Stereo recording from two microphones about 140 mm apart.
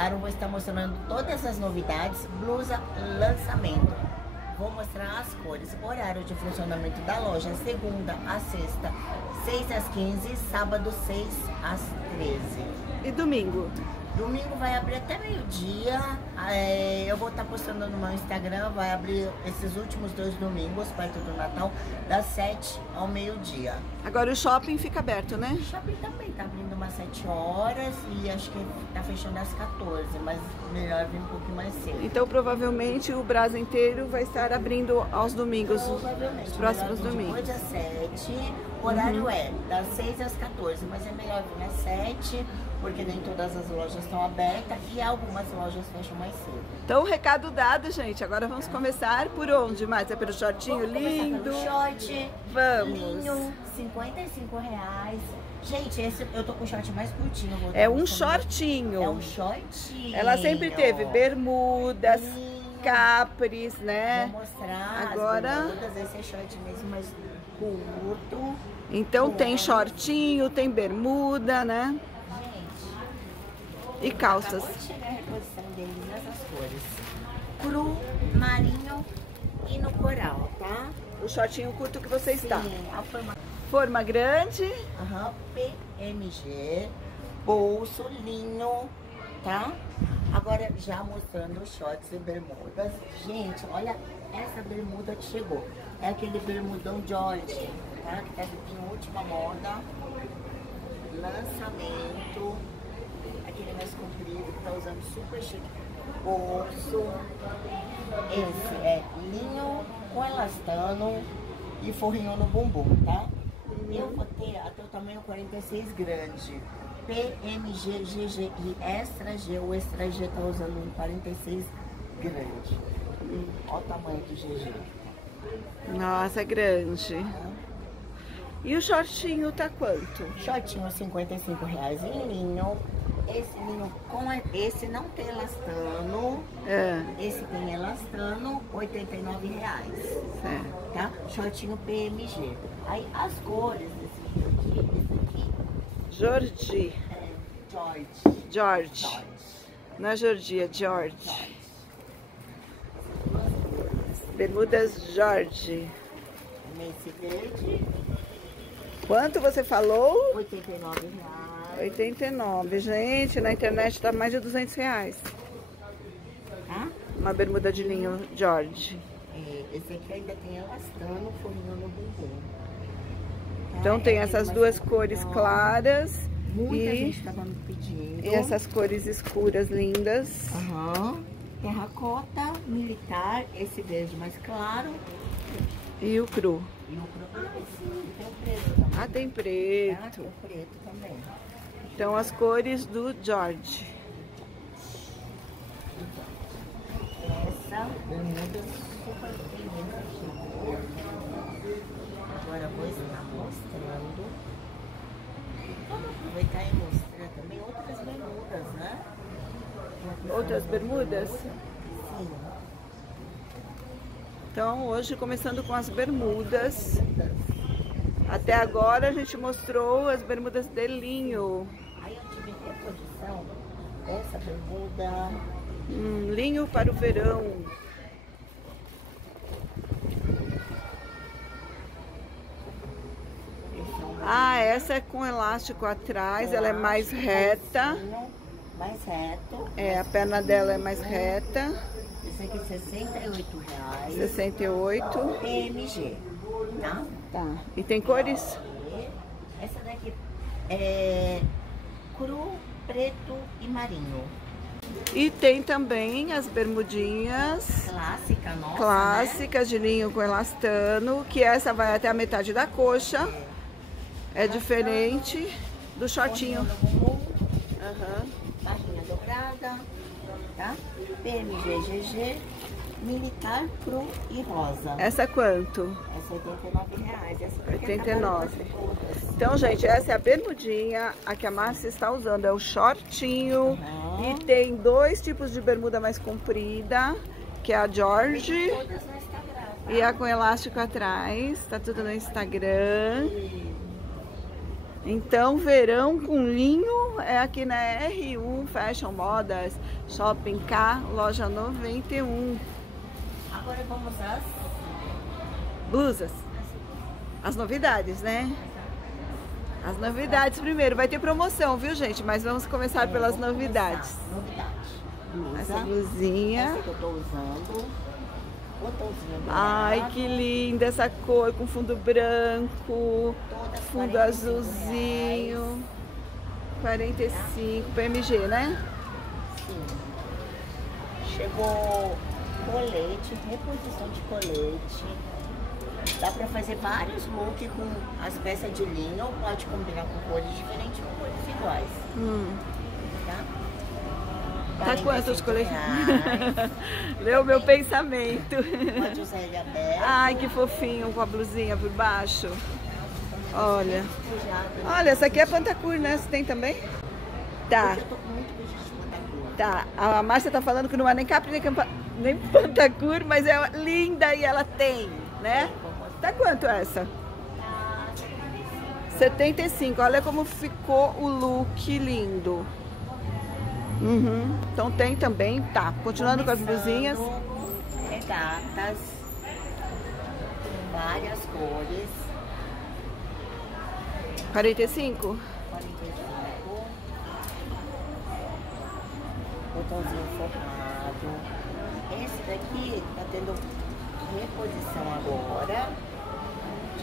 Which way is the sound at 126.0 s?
5° left (ahead or behind).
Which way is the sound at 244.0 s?
Centre (ahead or behind).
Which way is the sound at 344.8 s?
5° right (ahead or behind).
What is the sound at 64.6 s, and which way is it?
A woman's voice, 10° left (ahead or behind).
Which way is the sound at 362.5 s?
15° left (ahead or behind).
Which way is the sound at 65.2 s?
Centre (ahead or behind).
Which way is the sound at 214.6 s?
Centre (ahead or behind).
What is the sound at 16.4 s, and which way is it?
A woman's voice, centre (ahead or behind).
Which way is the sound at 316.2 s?
25° left (ahead or behind).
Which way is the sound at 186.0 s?
10° left (ahead or behind).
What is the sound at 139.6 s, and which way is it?
A woman's voice, centre (ahead or behind).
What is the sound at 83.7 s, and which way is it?
Speech, 10° right (ahead or behind).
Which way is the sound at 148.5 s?
5° left (ahead or behind).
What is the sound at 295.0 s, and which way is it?
Speech, 5° left (ahead or behind).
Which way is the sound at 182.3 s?
30° left (ahead or behind).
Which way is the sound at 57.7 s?
Centre (ahead or behind).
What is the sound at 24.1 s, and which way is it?
Speech, 5° left (ahead or behind).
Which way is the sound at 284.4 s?
15° left (ahead or behind).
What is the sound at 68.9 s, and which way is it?
A woman's voice, centre (ahead or behind).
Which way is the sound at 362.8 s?
Centre (ahead or behind).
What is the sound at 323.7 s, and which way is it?
A woman's voice, centre (ahead or behind).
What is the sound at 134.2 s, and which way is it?
A woman's voice, 5° left (ahead or behind).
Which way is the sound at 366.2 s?
15° right (ahead or behind).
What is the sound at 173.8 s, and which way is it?
Speech, 5° left (ahead or behind).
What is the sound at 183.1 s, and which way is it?
Speech, 10° left (ahead or behind).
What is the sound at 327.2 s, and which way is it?
Speech, 5° right (ahead or behind).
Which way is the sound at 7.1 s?
Centre (ahead or behind).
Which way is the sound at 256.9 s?
5° left (ahead or behind).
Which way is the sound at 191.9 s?
5° left (ahead or behind).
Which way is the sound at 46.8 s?
5° left (ahead or behind).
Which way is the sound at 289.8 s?
Centre (ahead or behind).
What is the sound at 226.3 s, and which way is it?
Speech, centre (ahead or behind).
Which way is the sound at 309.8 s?
5° left (ahead or behind).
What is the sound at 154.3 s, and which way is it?
Speech, 5° left (ahead or behind).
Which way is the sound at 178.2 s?
5° left (ahead or behind).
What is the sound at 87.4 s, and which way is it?
Speech, 5° left (ahead or behind).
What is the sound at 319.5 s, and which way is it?
A woman's voice, 5° left (ahead or behind).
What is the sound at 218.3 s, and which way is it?
Speech, 5° left (ahead or behind).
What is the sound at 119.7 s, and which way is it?
A woman's voice, 5° left (ahead or behind).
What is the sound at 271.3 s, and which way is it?
A child's voice, 10° left (ahead or behind).